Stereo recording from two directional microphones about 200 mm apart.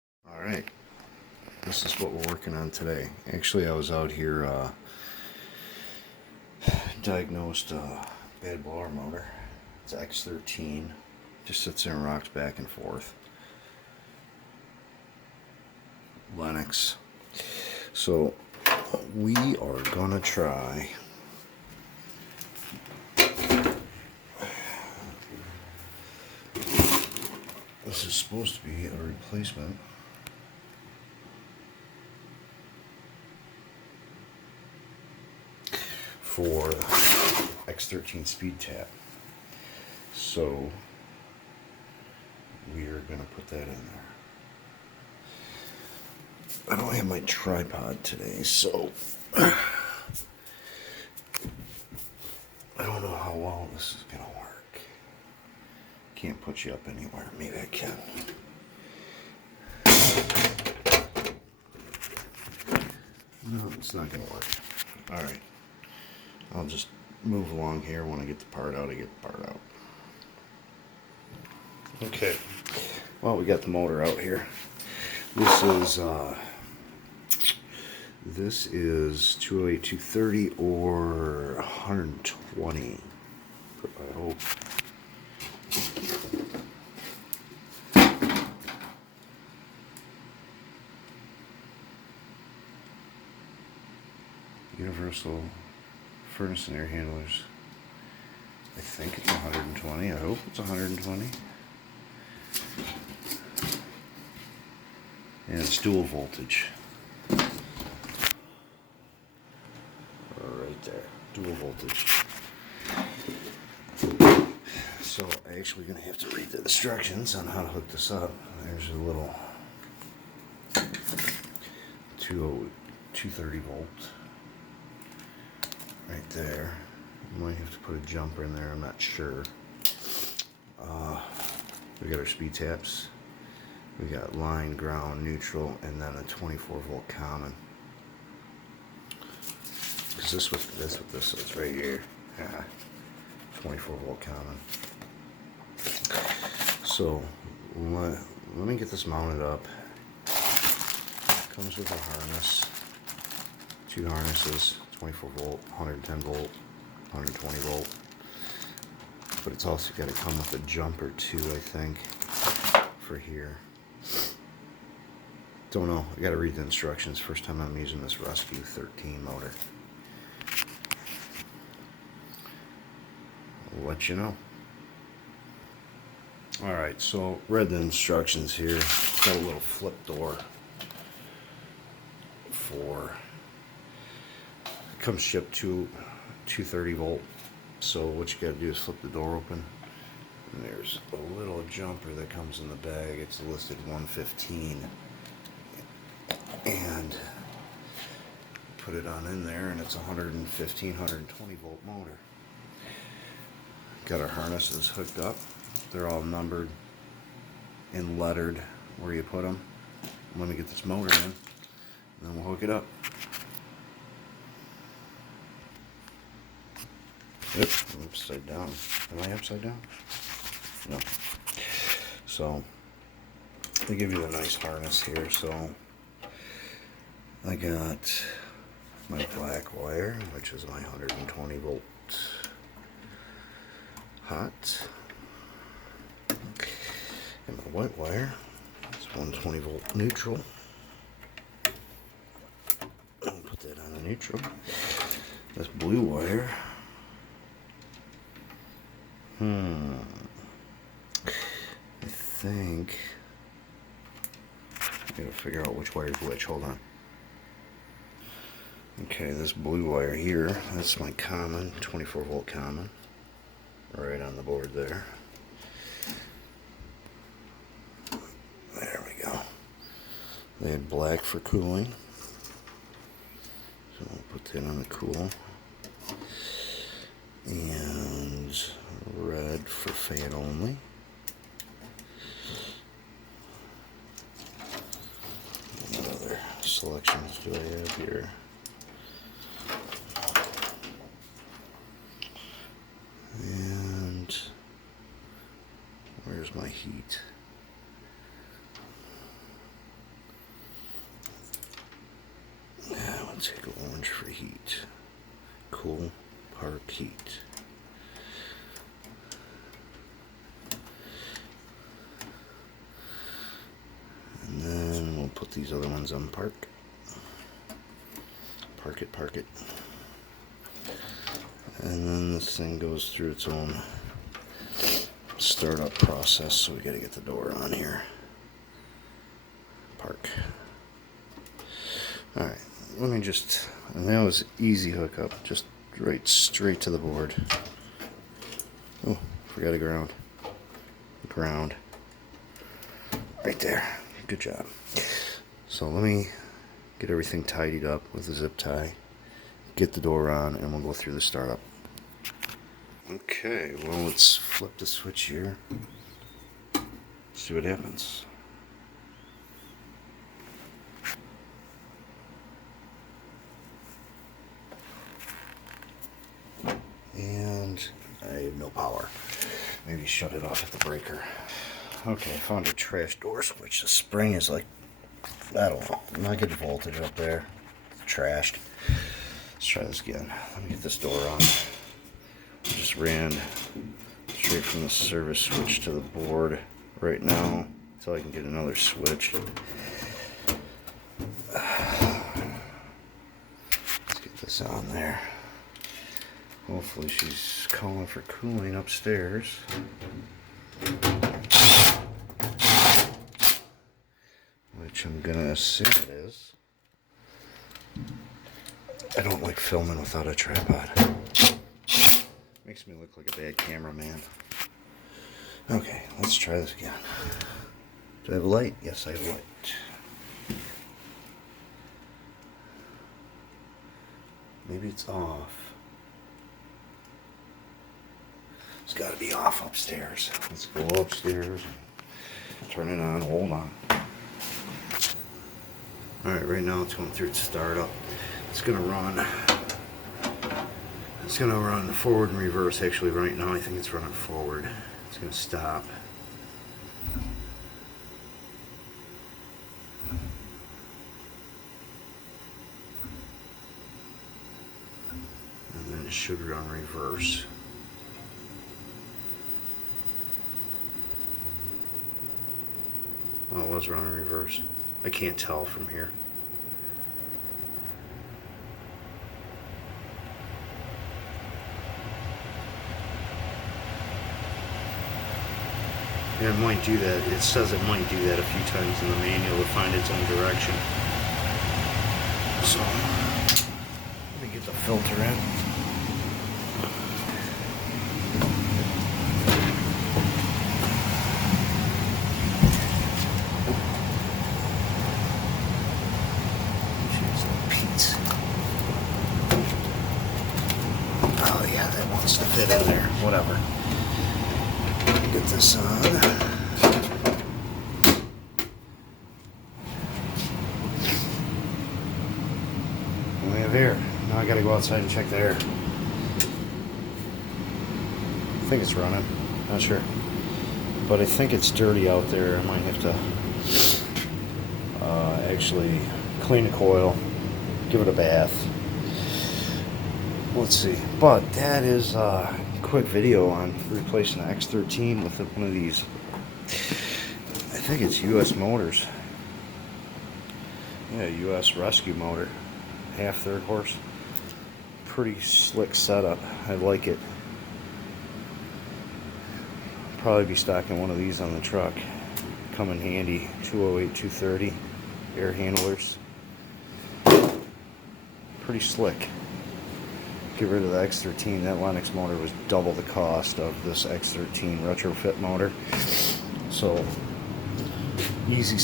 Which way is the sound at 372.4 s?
10° left (ahead or behind).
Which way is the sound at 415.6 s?
20° left (ahead or behind).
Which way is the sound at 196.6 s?
20° left (ahead or behind).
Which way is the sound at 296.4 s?
25° left (ahead or behind).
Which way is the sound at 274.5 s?
25° left (ahead or behind).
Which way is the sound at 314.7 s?
30° left (ahead or behind).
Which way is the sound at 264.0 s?
5° left (ahead or behind).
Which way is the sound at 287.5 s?
25° left (ahead or behind).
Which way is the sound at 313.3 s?
25° left (ahead or behind).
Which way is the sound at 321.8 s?
30° left (ahead or behind).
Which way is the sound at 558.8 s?
10° left (ahead or behind).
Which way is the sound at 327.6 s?
30° left (ahead or behind).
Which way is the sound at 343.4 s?
15° left (ahead or behind).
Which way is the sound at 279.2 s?
25° left (ahead or behind).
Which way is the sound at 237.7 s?
25° left (ahead or behind).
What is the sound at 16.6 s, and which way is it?
Speech, 20° left (ahead or behind).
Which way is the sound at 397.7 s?
15° right (ahead or behind).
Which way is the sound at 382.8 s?
5° left (ahead or behind).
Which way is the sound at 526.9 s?
5° left (ahead or behind).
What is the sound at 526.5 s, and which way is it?
Speech, 25° left (ahead or behind).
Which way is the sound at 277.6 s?
20° left (ahead or behind).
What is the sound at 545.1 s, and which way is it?
Speech, 10° left (ahead or behind).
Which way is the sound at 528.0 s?
20° left (ahead or behind).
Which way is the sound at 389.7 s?
10° left (ahead or behind).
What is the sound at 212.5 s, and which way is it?
Speech, 10° left (ahead or behind).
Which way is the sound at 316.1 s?
30° left (ahead or behind).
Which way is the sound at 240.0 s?
30° left (ahead or behind).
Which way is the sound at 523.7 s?
25° left (ahead or behind).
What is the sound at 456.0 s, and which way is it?
Speech, centre (ahead or behind).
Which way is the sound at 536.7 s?
Centre (ahead or behind).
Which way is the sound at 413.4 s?
Centre (ahead or behind).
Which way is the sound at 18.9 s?
20° left (ahead or behind).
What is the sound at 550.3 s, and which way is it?
Speech, 15° left (ahead or behind).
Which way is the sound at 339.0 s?
30° left (ahead or behind).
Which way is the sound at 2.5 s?
15° left (ahead or behind).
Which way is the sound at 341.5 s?
Centre (ahead or behind).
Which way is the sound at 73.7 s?
5° left (ahead or behind).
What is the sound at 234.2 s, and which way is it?
Speech, 15° left (ahead or behind).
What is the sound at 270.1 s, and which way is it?
Speech, 25° left (ahead or behind).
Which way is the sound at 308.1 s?
25° left (ahead or behind).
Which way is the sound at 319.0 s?
30° left (ahead or behind).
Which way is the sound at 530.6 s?
20° left (ahead or behind).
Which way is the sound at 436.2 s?
5° right (ahead or behind).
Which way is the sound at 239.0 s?
35° left (ahead or behind).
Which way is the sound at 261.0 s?
5° left (ahead or behind).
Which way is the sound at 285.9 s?
30° left (ahead or behind).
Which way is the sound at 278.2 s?
30° left (ahead or behind).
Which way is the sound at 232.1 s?
15° left (ahead or behind).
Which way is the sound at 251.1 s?
15° left (ahead or behind).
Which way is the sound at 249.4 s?
25° left (ahead or behind).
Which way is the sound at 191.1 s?
10° left (ahead or behind).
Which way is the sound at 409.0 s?
20° left (ahead or behind).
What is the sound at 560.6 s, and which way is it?
Speech, 10° left (ahead or behind).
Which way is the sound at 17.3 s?
20° left (ahead or behind).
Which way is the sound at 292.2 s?
5° left (ahead or behind).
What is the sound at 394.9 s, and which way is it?
Speech, 10° right (ahead or behind).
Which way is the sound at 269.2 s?
20° left (ahead or behind).